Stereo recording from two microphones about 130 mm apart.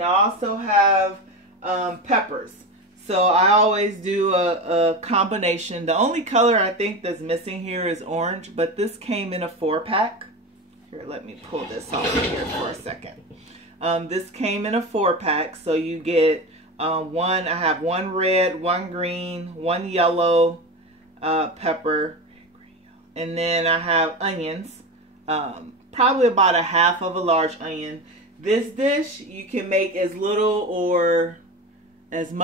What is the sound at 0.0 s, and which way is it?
Speech, 55° right (ahead or behind).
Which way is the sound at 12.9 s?
55° right (ahead or behind).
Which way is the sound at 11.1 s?
50° right (ahead or behind).